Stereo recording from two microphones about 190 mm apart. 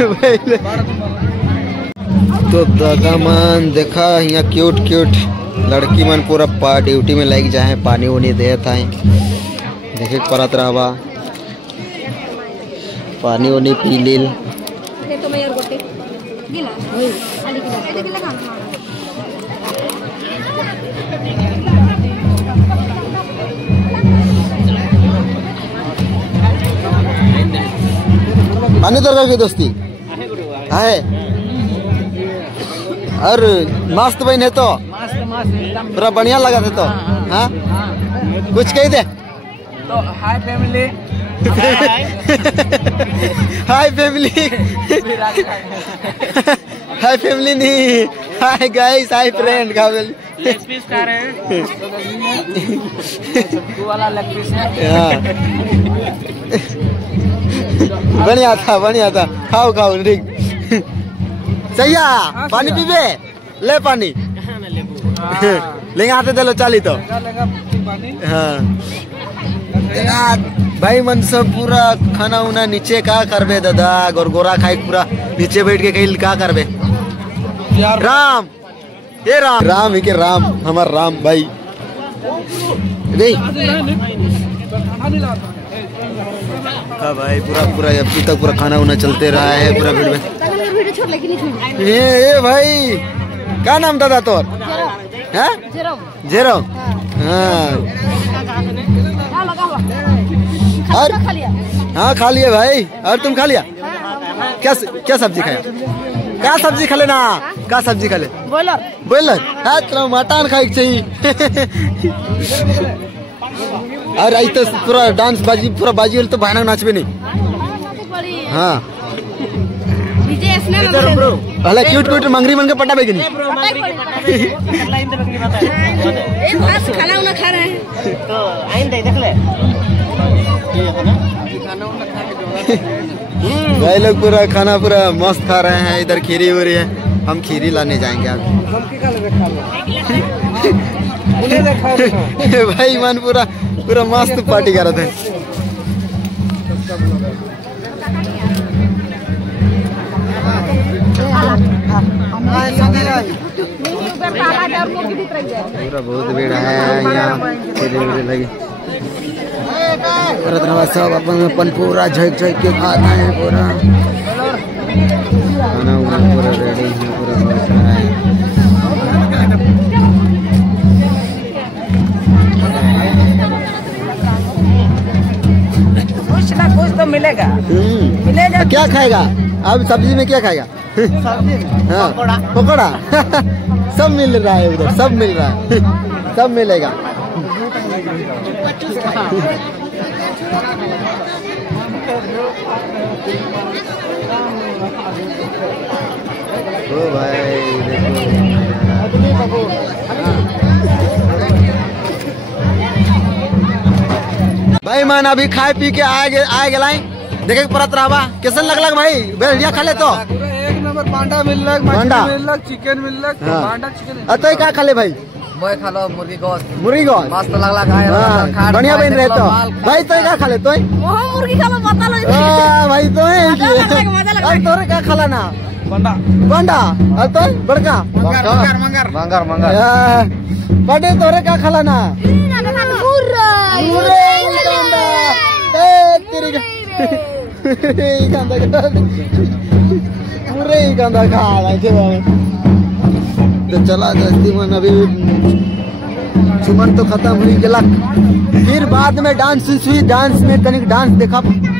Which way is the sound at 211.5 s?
5° right (ahead or behind).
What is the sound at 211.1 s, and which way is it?
Speech, 25° right (ahead or behind).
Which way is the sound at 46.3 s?
5° right (ahead or behind).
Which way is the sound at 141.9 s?
5° left (ahead or behind).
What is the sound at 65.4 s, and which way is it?
A man's voice, 10° right (ahead or behind).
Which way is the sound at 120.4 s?
5° right (ahead or behind).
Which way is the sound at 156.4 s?
Centre (ahead or behind).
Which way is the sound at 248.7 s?
15° right (ahead or behind).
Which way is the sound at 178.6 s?
30° right (ahead or behind).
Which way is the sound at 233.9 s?
15° right (ahead or behind).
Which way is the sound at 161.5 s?
20° right (ahead or behind).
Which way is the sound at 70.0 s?
15° right (ahead or behind).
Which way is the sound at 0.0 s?
5° right (ahead or behind).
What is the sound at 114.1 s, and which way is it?
A man's voice, 30° right (ahead or behind).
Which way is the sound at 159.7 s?
25° right (ahead or behind).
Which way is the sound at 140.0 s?
10° left (ahead or behind).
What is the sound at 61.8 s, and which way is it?
A man's voice, 15° right (ahead or behind).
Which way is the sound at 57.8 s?
5° right (ahead or behind).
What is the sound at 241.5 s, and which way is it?
Speech, 35° right (ahead or behind).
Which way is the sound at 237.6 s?
15° right (ahead or behind).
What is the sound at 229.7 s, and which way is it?
Speech, 15° right (ahead or behind).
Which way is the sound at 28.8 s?
20° right (ahead or behind).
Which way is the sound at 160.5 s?
30° right (ahead or behind).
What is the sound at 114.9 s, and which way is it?
Speech, 25° right (ahead or behind).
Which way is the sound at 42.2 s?
5° right (ahead or behind).